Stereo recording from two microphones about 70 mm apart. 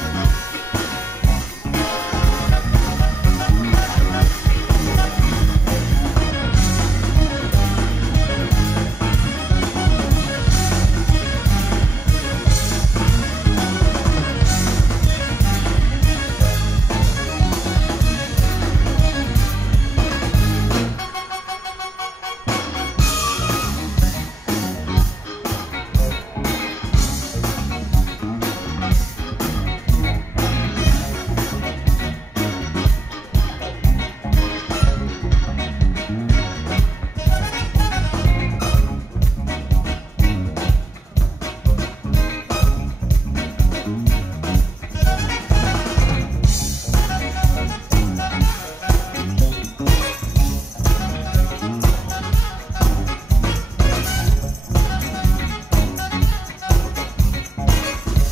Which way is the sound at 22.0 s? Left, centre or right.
Left.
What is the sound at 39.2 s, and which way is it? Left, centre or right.
Music, left.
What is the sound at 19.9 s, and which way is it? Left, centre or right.
Music, left.